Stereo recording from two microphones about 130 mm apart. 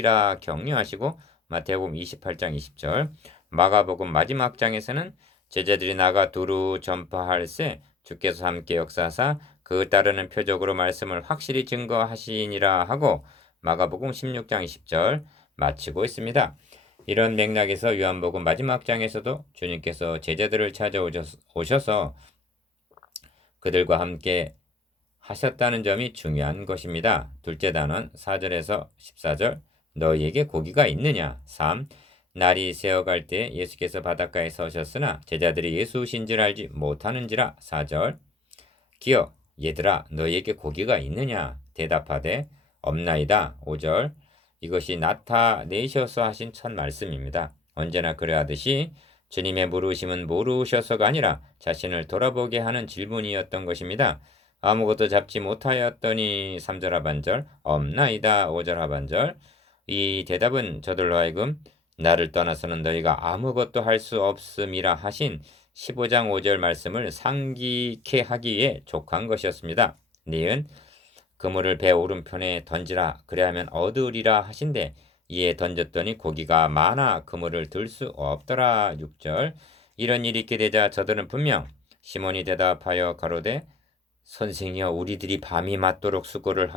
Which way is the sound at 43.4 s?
45° right (ahead or behind).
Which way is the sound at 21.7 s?
50° right (ahead or behind).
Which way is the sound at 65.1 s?
50° right (ahead or behind).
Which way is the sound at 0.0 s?
45° right (ahead or behind).